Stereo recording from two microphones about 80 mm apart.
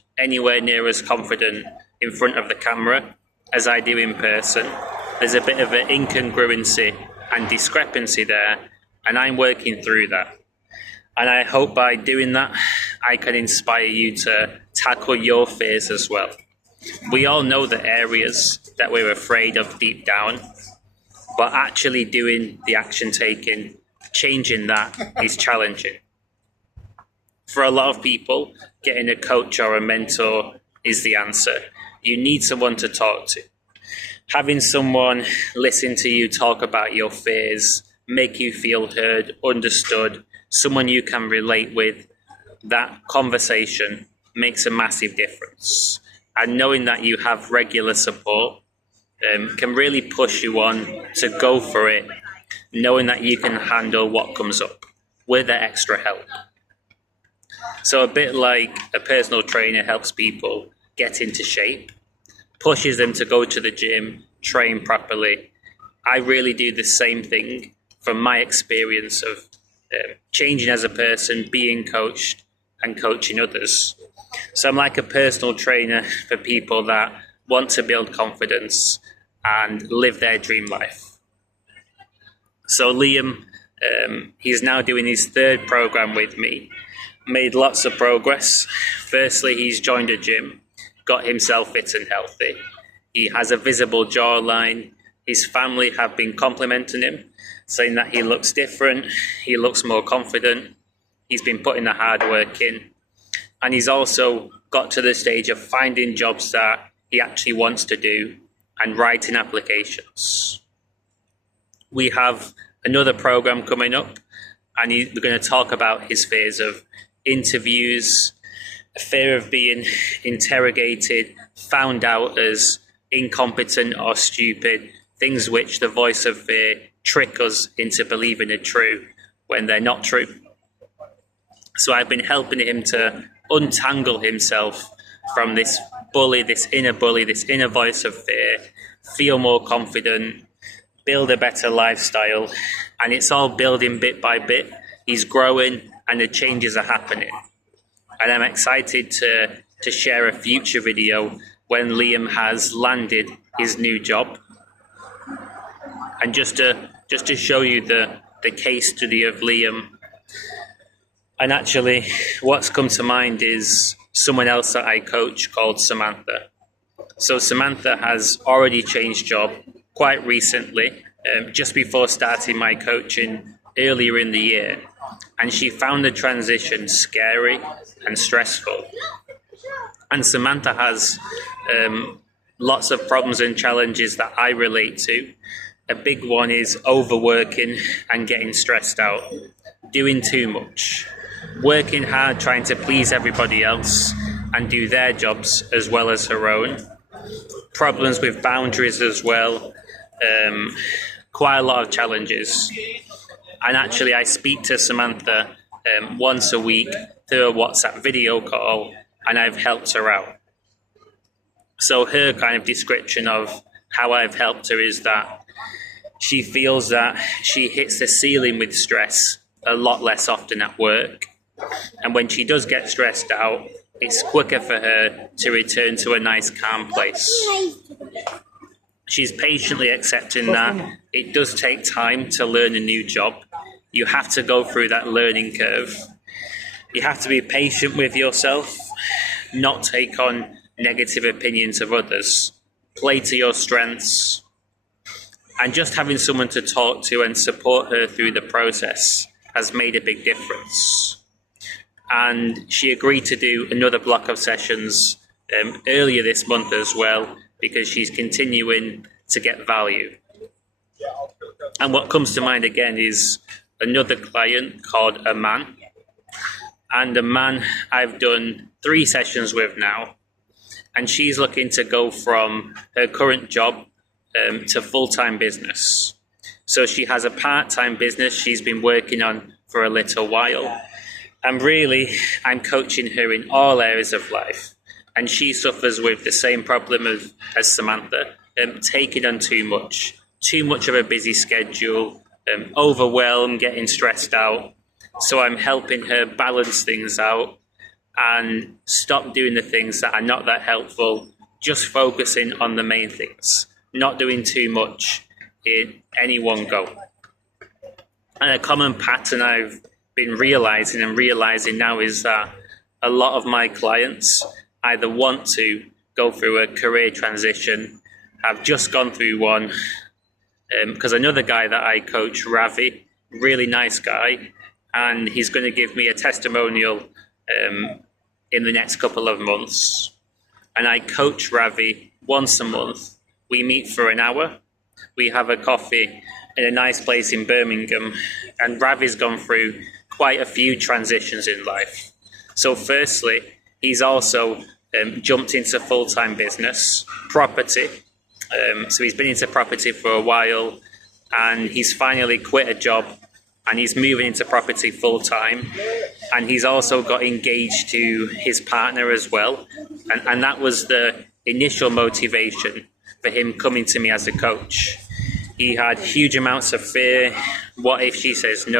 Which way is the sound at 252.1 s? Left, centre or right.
Right.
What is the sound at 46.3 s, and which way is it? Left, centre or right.
Speech, right.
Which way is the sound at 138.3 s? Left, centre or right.
Right.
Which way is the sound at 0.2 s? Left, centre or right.
Right.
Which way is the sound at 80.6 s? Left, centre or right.
Right.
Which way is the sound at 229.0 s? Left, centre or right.
Right.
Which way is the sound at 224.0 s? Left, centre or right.
Right.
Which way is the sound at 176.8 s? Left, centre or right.
Right.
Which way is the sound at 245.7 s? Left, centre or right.
Right.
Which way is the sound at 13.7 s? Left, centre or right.
Right.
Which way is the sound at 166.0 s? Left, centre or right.
Right.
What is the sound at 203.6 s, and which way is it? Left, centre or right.
Speech, right.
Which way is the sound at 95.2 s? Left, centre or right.
Right.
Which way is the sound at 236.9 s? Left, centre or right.
Right.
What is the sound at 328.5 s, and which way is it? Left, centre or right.
Speech, right.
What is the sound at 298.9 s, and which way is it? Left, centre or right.
Speech, right.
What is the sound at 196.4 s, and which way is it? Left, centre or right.
Speech, right.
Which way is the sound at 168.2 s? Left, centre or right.
Right.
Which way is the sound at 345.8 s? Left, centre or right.
Right.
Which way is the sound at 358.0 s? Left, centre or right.
Right.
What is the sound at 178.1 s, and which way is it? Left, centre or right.
Speech, right.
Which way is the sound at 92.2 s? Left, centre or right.
Right.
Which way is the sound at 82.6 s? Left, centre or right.
Right.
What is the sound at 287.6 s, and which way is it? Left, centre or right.
Speech, right.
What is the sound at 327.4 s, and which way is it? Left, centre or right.
Grunt, right.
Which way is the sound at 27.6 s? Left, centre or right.
Right.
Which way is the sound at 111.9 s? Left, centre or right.
Right.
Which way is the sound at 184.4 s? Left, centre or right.
Right.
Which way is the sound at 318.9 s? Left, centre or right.
Right.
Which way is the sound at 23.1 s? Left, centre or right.
Right.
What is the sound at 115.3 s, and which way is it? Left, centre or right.
Speech, right.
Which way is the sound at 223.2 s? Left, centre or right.
Right.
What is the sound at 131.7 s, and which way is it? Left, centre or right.
Speech, right.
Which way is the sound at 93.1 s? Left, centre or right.
Right.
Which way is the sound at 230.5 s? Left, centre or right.
Right.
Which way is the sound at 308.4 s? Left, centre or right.
Right.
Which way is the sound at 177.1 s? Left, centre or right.
Right.